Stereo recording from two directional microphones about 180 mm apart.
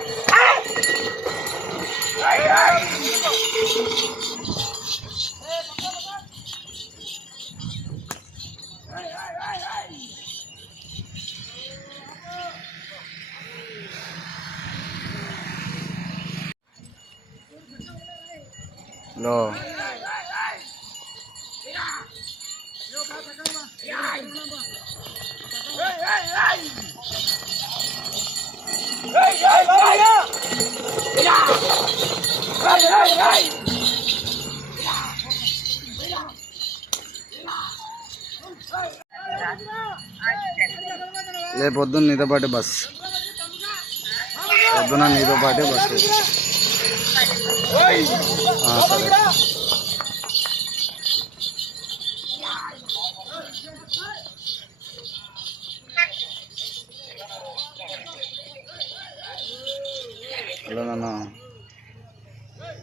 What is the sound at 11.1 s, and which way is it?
Music, 40° left (ahead or behind).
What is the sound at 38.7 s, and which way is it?
Clink, 20° left (ahead or behind).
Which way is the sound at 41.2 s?
15° left (ahead or behind).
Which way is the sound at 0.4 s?
10° right (ahead or behind).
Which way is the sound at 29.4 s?
20° right (ahead or behind).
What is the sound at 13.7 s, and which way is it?
Vehicle, 90° left.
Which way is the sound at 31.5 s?
5° right (ahead or behind).